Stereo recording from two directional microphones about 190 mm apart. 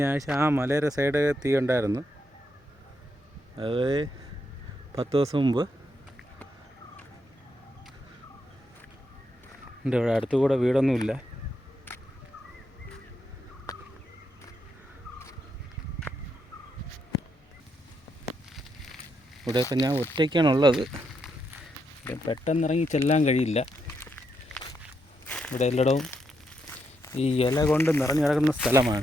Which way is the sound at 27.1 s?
35° left (ahead or behind).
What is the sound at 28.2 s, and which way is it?
Speech, centre (ahead or behind).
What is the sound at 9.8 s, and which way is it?
Speech, centre (ahead or behind).